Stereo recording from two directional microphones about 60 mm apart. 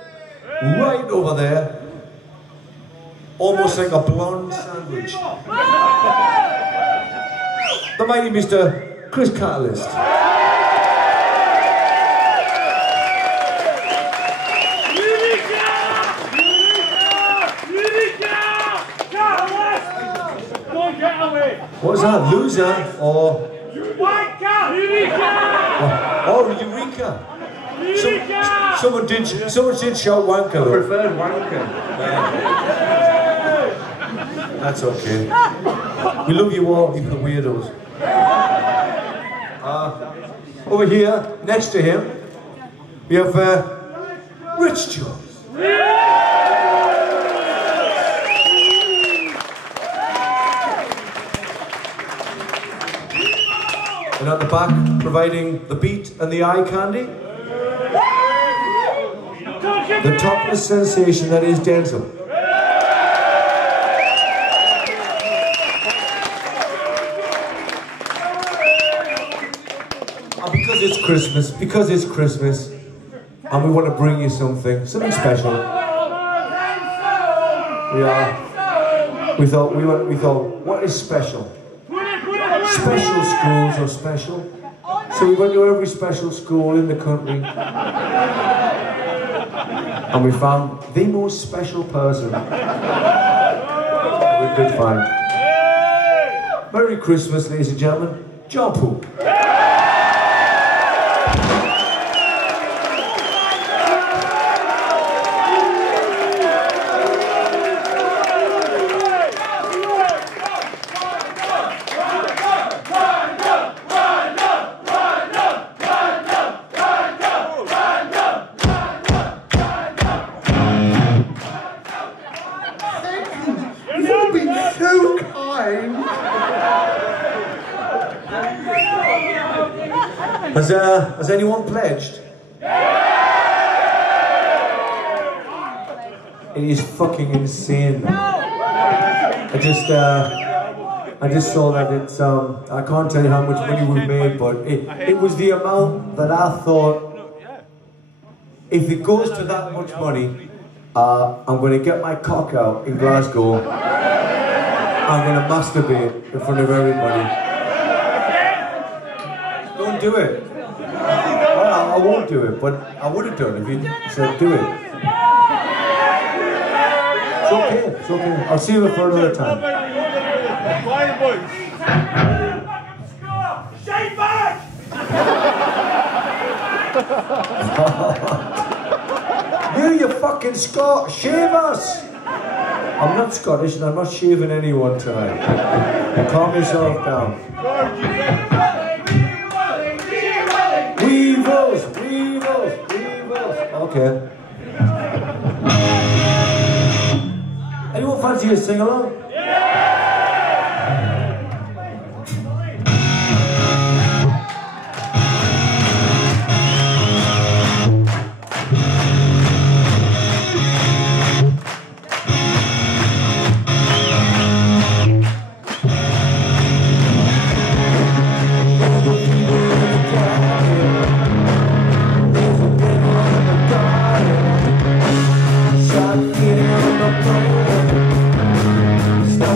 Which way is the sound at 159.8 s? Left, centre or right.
Left.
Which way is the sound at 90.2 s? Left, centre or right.
Left.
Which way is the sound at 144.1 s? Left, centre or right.
Left.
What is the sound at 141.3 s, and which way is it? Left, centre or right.
A man's voice, left.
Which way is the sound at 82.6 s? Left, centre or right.
Left.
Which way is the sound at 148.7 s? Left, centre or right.
Left.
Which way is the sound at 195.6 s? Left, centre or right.
Left.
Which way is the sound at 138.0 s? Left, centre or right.
Centre.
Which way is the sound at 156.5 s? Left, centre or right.
Left.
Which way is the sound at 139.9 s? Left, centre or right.
Left.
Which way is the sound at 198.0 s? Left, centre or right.
Left.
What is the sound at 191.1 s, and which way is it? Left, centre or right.
Music, left.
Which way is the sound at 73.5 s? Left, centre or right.
Left.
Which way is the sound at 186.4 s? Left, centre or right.
Left.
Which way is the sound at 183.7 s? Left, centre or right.
Left.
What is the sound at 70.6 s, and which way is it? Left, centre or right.
A man's voice, centre.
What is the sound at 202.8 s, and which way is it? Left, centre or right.
Music, left.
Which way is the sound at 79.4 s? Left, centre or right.
Left.